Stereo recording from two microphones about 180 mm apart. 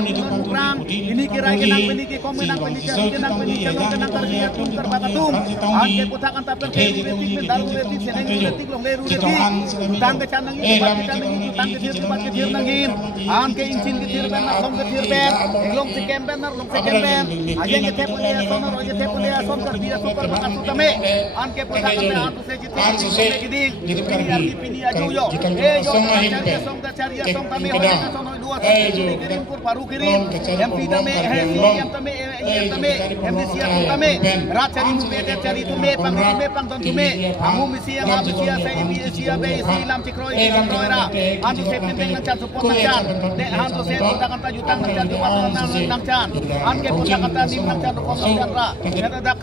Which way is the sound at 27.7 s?
55° left (ahead or behind).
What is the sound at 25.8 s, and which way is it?
A man's voice, 50° left (ahead or behind).